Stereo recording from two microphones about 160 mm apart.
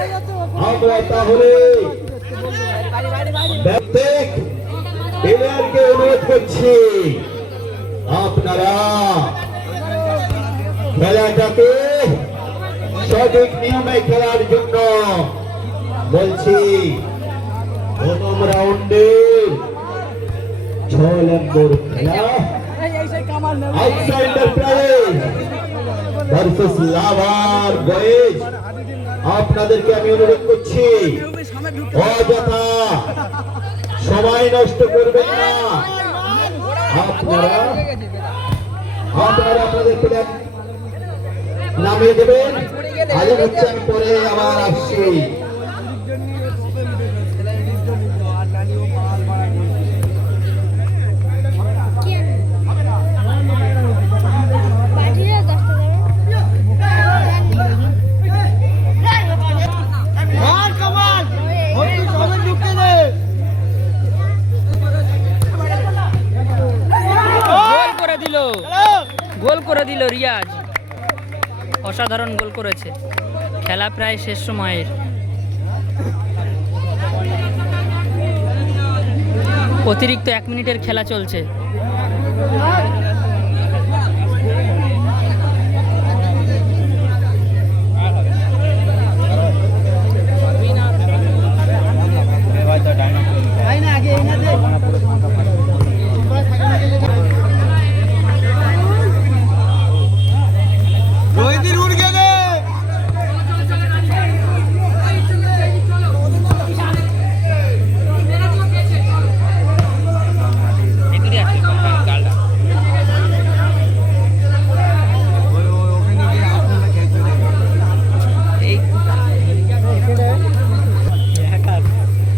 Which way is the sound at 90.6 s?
35° left (ahead or behind).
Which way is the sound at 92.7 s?
60° left (ahead or behind).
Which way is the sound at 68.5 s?
5° left (ahead or behind).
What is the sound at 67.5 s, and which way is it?
Run, 5° left (ahead or behind).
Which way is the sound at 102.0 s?
25° left (ahead or behind).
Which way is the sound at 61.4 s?
75° right (ahead or behind).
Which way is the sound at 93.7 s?
45° left (ahead or behind).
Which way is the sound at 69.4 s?
25° left (ahead or behind).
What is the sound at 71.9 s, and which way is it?
Speech, 10° left (ahead or behind).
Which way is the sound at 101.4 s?
25° left (ahead or behind).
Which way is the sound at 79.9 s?
20° left (ahead or behind).